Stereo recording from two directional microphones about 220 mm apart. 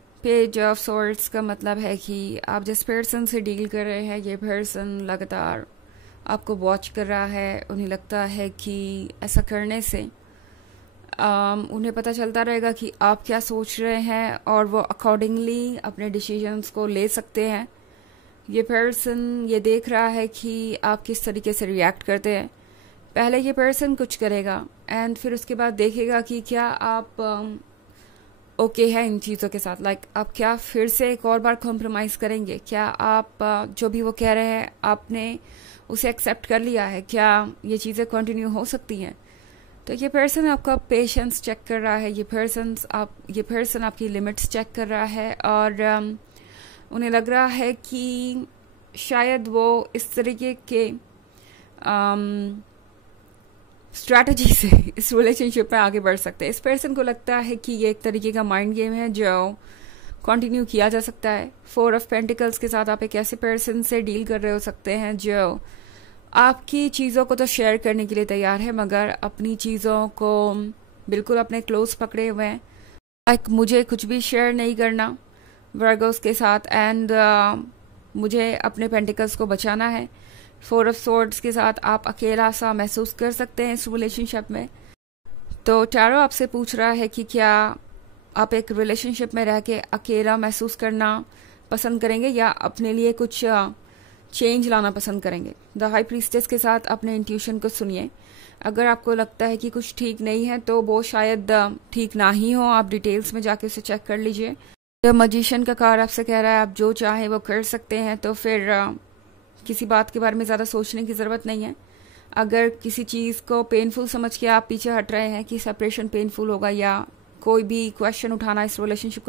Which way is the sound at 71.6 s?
50° right (ahead or behind).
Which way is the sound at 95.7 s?
50° right (ahead or behind).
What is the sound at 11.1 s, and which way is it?
Speech, 50° right (ahead or behind).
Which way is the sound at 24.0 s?
50° right (ahead or behind).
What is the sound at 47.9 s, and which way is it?
A woman's voice, 50° right (ahead or behind).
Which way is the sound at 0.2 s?
50° right (ahead or behind).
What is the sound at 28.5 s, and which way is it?
A woman's voice, 50° right (ahead or behind).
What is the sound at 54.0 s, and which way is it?
A woman's voice, 50° right (ahead or behind).